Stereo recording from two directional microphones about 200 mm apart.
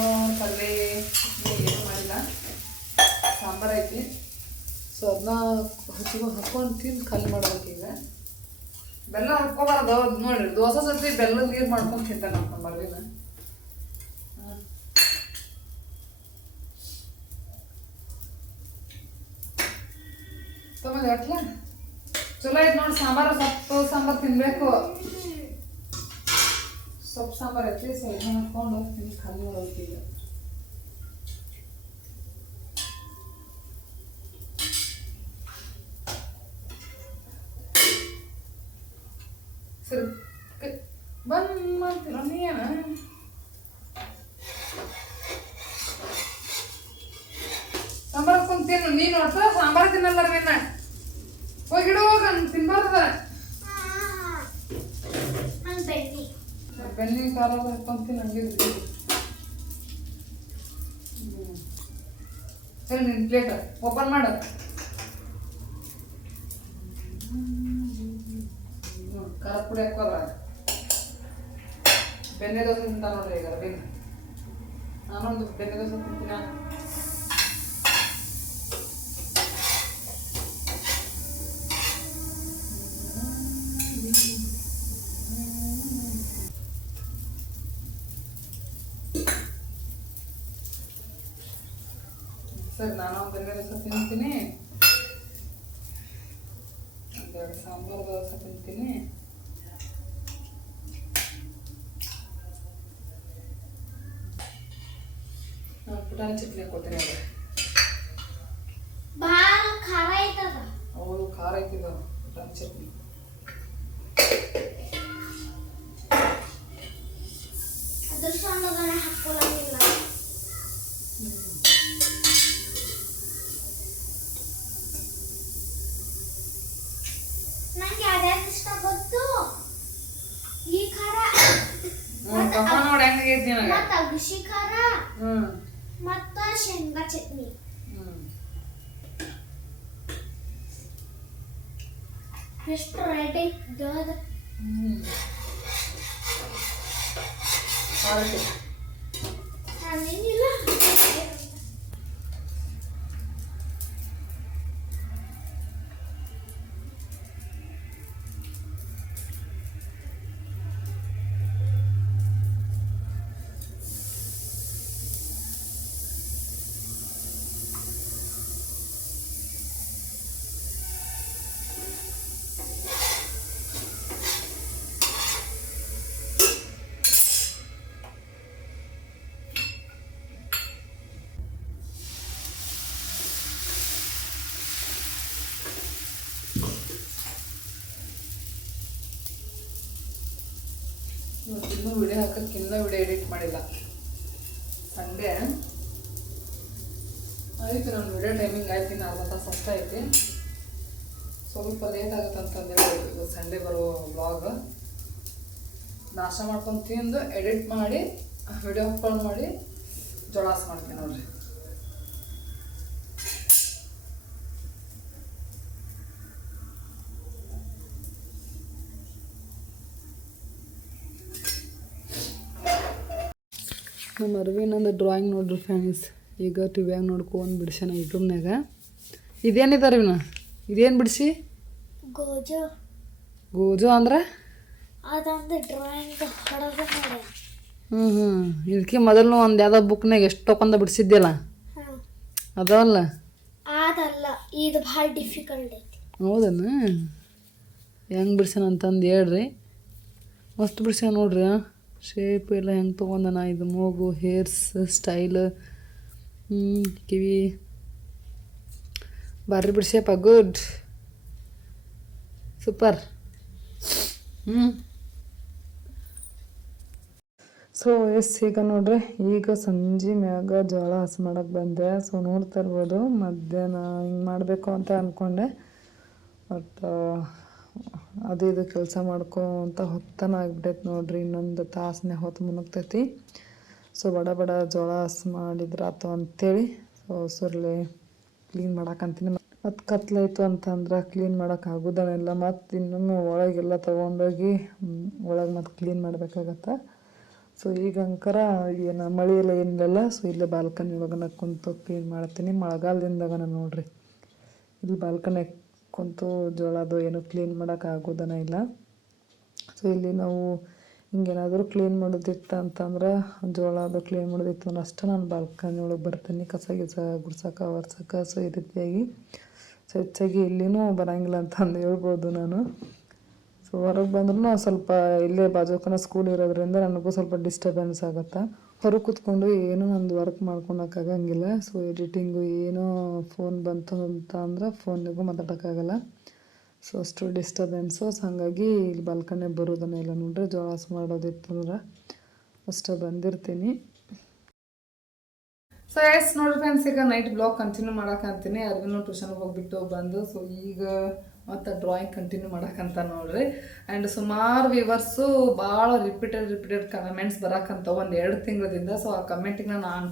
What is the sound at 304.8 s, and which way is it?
Speech, 20° right (ahead or behind).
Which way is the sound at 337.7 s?
15° right (ahead or behind).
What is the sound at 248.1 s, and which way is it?
Speech, centre (ahead or behind).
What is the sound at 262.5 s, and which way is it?
A woman's voice, centre (ahead or behind).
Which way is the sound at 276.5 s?
20° right (ahead or behind).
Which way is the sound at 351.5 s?
Centre (ahead or behind).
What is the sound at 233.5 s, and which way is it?
Speech, 5° right (ahead or behind).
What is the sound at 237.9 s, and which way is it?
Speech, centre (ahead or behind).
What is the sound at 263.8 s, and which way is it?
Sneeze, 5° right (ahead or behind).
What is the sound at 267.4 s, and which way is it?
A woman's voice, 20° right (ahead or behind).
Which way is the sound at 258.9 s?
5° right (ahead or behind).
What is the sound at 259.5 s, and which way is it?
Speech, centre (ahead or behind).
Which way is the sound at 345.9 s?
Centre (ahead or behind).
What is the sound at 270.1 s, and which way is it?
Speech, 15° right (ahead or behind).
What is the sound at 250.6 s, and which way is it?
Speech, 5° right (ahead or behind).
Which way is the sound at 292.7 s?
15° right (ahead or behind).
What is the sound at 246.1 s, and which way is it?
Speech, centre (ahead or behind).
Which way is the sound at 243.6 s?
20° left (ahead or behind).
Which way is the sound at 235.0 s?
20° left (ahead or behind).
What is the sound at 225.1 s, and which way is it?
Speech, 5° right (ahead or behind).